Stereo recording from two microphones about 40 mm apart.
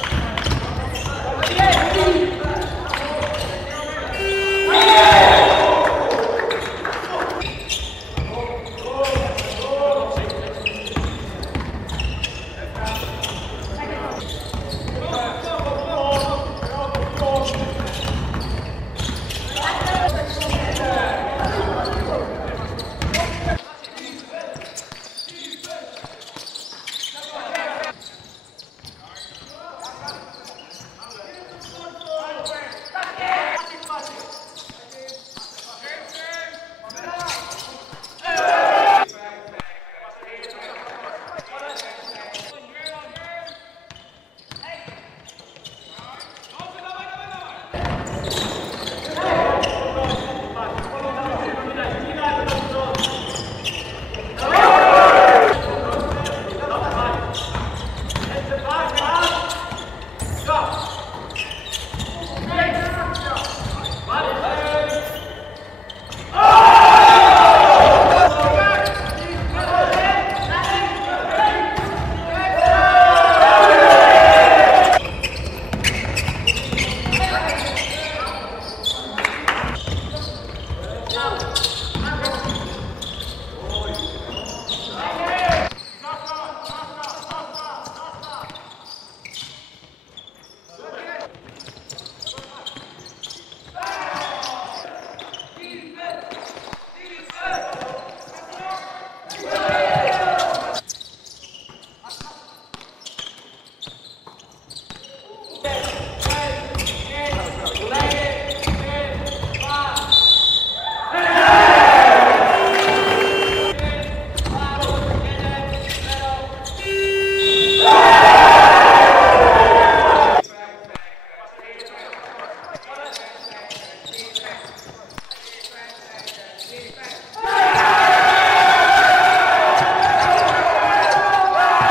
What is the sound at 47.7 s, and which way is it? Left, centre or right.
Basketball bounce, centre.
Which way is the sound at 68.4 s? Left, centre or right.
Left.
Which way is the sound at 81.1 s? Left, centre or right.
Left.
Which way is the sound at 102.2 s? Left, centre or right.
Centre.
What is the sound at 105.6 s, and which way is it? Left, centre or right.
Basketball bounce, left.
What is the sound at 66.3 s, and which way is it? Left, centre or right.
Crowd, centre.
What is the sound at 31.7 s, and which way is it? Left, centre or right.
Basketball bounce, centre.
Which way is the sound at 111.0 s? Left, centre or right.
Left.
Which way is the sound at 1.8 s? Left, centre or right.
Centre.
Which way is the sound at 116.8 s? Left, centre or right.
Centre.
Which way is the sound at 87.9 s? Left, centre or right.
Left.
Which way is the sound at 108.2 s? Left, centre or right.
Centre.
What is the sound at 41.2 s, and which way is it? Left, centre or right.
Basketball bounce, centre.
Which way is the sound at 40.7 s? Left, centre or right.
Left.